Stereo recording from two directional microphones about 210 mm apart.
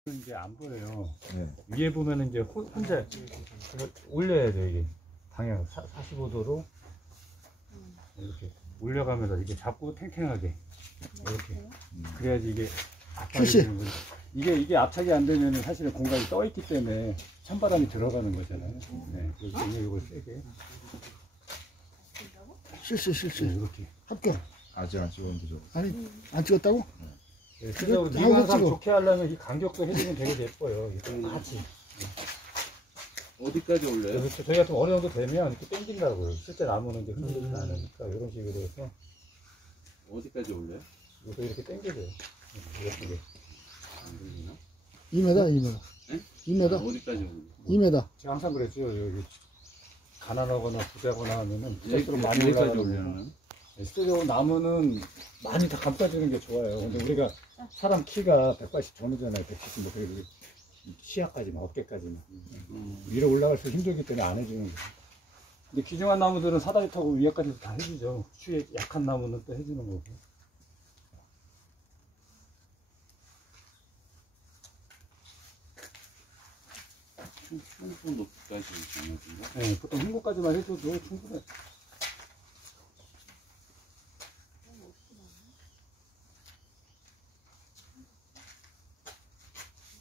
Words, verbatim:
이제 안 보여요. 네. 위에 보면은 이제 호, 혼자 올려야 돼. 이게 방향 사십오 도로 이렇게 올려가면서 이게 잡고 탱탱하게 이렇게 그래야지 이게 압착이 되는 거죠. 이게 이게 압착이 안 되면 사실은 공간이 떠 있기 때문에 찬바람이 들어가는 거잖아요. 네, 그래서 이걸 세게 실시 실시 네, 이렇게 합격. 아직 안 찍었는데 저. 아니 안 찍었다고? 네. 그래서 미관상 좋게 하려면 이 간격도 해주면 되게 예뻐요. 같이. 어디까지 올려요? 그렇죠. 저희 같은 어느 정도 되면 이렇게 당긴다고요. 실제 나무는 이제 흔들리지 음. 않으니까 이런 식으로 해서. 어디까지 올려요? 이것도 이렇게 당겨져요. 이렇게. 안 들리나? 이 미터, 이 미터. 네? 이 미터. 아, 어디까지 올려요? 이 미터. 제가 항상 그랬죠. 여기 가난하거나 부자거나 하면은 부자로 많이 여기까지 올려요. 실제로 나무는 많이 다 감싸주는 게 좋아요. 근데 우리가 사람 키가 백팔십 전후잖아요. 백칠십 뭐 그래도 시야까지만 어깨까지만 음. 위로 올라갈수록 힘들기 때문에 안 해주는 거예요. 근데 귀중한 나무들은 사다리 타고 위에까지도 다 해주죠. 추위에 약한 나무는 또 해주는 거고. 충분 높이까지 정해진가? 네, 보통 흰곳까지만 해줘도 충분해.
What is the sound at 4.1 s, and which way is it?
Speech, 15° left (ahead or behind).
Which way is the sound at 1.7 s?
5° left (ahead or behind).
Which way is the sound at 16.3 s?
15° left (ahead or behind).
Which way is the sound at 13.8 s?
5° left (ahead or behind).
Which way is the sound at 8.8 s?
15° left (ahead or behind).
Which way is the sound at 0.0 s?
15° left (ahead or behind).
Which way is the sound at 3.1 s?
55° left (ahead or behind).